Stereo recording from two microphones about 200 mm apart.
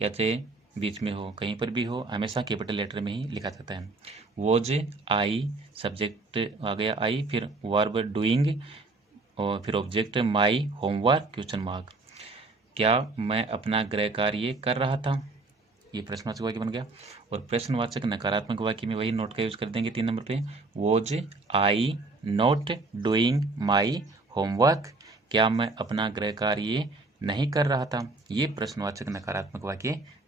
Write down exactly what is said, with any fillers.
या तो बीच में हो, कहीं पर भी हो, हमेशा कैपिटल लेटर में ही लिखा जाता है। वॉज आई, सब्जेक्ट आ गया आई, फिर वर्ब डूइंग और फिर object my homework question mark. क्या मैं अपना गृह कार्य कर रहा था, ये प्रश्नवाचक वाक्य बन गया। और प्रश्नवाचक नकारात्मक वाक्य में वही नोट का यूज कर देंगे तीन नंबर पे। Was I not doing my homework, क्या मैं अपना गृह कार्य नहीं कर रहा था, ये प्रश्नवाचक नकारात्मक वाक्य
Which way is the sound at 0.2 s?
30° right (ahead or behind).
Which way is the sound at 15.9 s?
20° right (ahead or behind).